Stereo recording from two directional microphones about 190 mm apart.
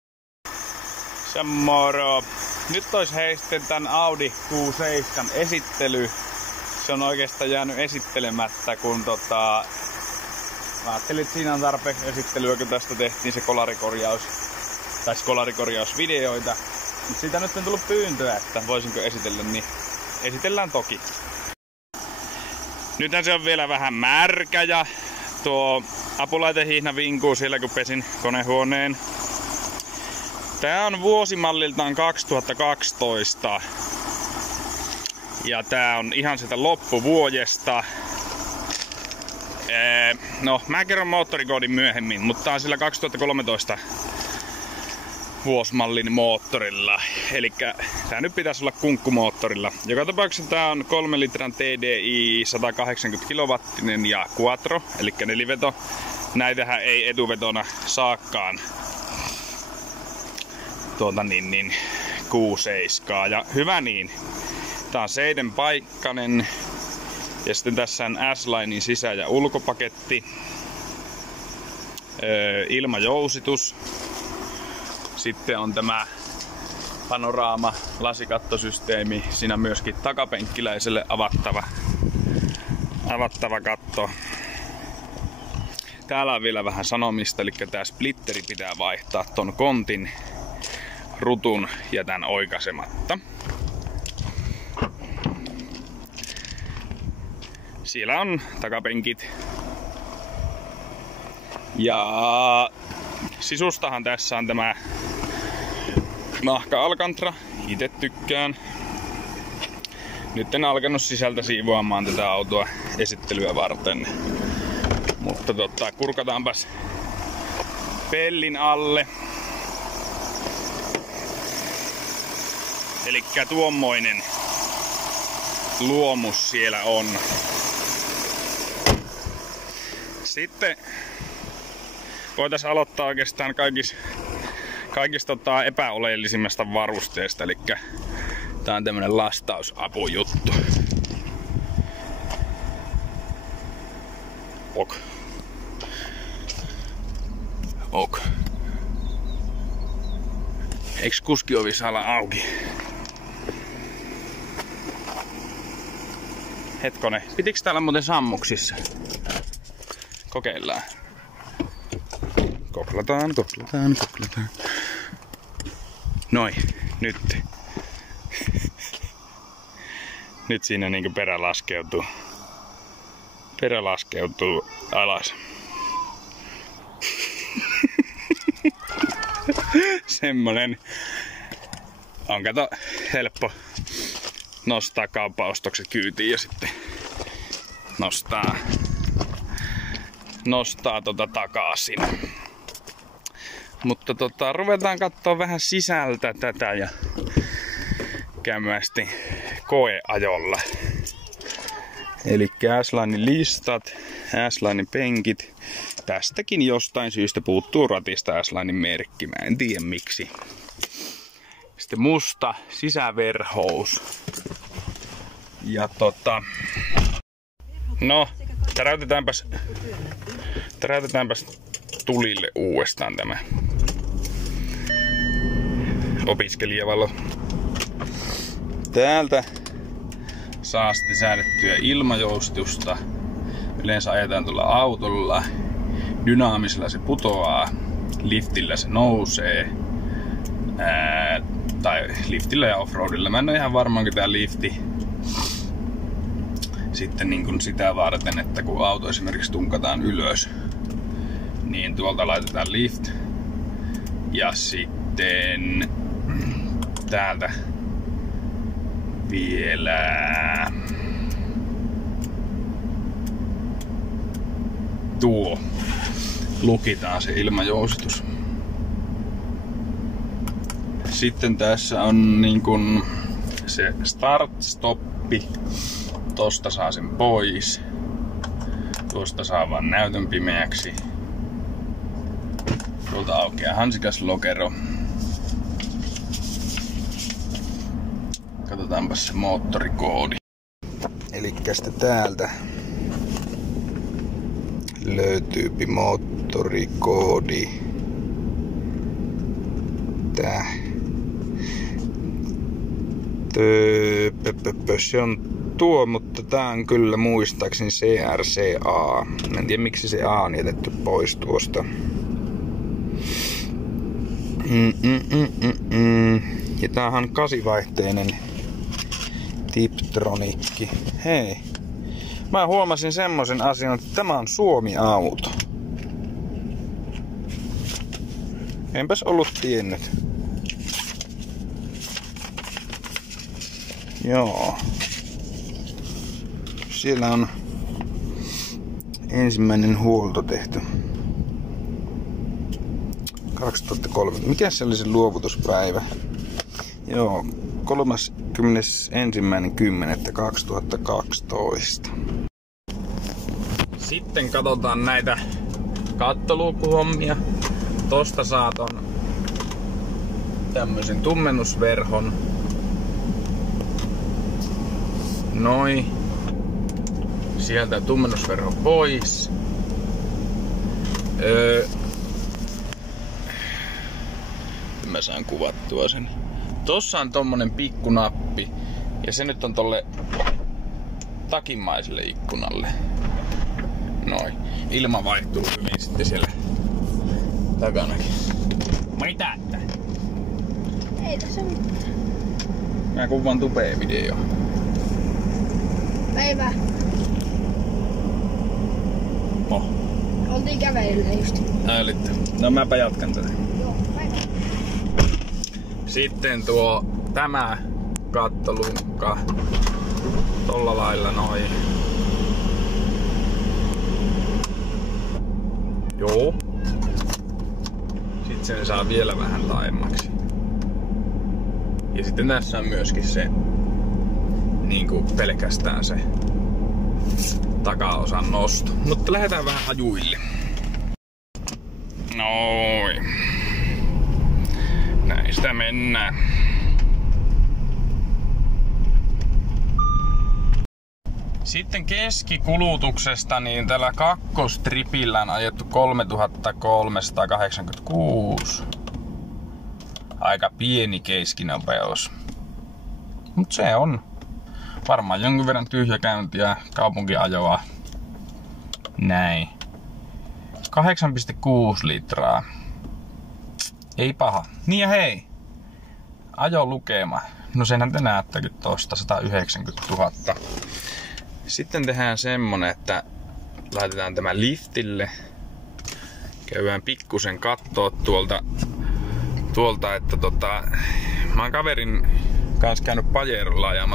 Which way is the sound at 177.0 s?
Centre (ahead or behind).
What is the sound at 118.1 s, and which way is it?
Speech, 10° right (ahead or behind).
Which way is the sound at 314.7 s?
15° left (ahead or behind).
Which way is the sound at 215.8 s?
5° left (ahead or behind).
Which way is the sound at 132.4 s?
5° left (ahead or behind).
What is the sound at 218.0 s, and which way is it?
Speech, 5° left (ahead or behind).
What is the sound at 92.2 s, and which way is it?
Speech, centre (ahead or behind).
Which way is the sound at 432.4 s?
5° left (ahead or behind).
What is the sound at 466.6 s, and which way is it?
A man's voice, 10° right (ahead or behind).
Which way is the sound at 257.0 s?
Centre (ahead or behind).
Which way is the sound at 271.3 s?
5° left (ahead or behind).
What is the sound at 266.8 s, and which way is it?
Speech, centre (ahead or behind).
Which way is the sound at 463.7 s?
Centre (ahead or behind).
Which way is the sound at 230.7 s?
Centre (ahead or behind).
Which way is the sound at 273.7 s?
15° right (ahead or behind).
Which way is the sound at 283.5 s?
15° right (ahead or behind).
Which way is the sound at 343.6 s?
15° left (ahead or behind).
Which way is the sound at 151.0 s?
5° left (ahead or behind).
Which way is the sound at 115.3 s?
10° left (ahead or behind).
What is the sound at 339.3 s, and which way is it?
Speech, 10° left (ahead or behind).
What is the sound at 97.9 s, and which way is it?
Speech, centre (ahead or behind).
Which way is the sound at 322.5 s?
25° left (ahead or behind).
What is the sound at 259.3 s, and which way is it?
Speech, centre (ahead or behind).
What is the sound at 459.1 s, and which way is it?
Speech, 5° right (ahead or behind).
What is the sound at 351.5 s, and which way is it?
Speech, 15° left (ahead or behind).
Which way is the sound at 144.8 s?
5° left (ahead or behind).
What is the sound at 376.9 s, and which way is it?
Speech, 30° right (ahead or behind).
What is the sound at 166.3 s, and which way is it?
Speech, 5° left (ahead or behind).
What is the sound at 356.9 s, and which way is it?
Speech, 15° right (ahead or behind).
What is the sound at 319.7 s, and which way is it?
Speech, 25° left (ahead or behind).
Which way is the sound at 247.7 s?
Centre (ahead or behind).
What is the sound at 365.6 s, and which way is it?
Speech, 10° right (ahead or behind).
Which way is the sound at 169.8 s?
Centre (ahead or behind).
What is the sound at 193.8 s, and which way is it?
Speech, centre (ahead or behind).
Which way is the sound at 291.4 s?
20° left (ahead or behind).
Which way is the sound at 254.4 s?
5° left (ahead or behind).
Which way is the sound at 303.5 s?
10° left (ahead or behind).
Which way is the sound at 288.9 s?
5° right (ahead or behind).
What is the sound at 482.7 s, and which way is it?
Speech, 20° left (ahead or behind).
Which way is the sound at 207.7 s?
Centre (ahead or behind).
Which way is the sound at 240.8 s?
Centre (ahead or behind).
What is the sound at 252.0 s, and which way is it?
Speech, centre (ahead or behind).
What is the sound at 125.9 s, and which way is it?
Speech, centre (ahead or behind).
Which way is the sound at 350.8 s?
25° left (ahead or behind).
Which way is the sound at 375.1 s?
40° right (ahead or behind).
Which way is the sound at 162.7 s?
5° left (ahead or behind).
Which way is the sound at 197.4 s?
15° left (ahead or behind).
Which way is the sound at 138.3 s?
10° left (ahead or behind).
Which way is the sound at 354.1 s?
20° right (ahead or behind).